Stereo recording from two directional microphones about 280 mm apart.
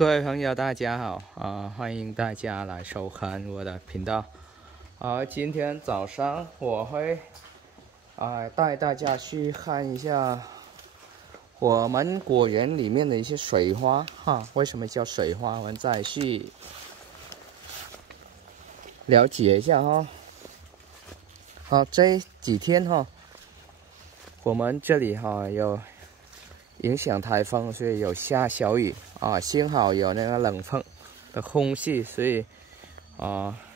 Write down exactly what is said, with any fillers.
各位朋友，大家好啊、呃！欢迎大家来收看我的频道。啊、呃，今天早上我会啊、呃、带大家去看一下我们果园里面的一些水花哈。为什么叫水花？我们再去了解一下哈。好，这几天哈，我们这里哈有影响台风，所以有下小雨啊。幸好有那个冷风的空气，所以啊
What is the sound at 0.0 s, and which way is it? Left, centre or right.
Speech, centre.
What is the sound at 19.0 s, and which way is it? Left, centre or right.
Speech, right.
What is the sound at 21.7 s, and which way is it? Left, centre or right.
Speech, centre.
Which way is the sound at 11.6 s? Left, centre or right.
Centre.